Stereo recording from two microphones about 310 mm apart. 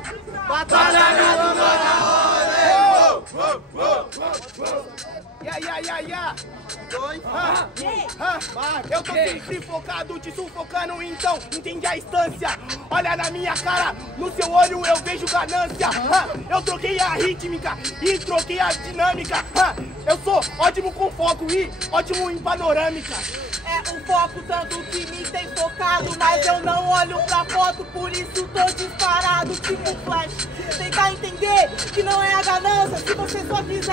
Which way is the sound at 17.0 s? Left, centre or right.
Centre.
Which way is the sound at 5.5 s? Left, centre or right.
Centre.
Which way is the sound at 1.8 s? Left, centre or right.
Centre.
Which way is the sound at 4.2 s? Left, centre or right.
Right.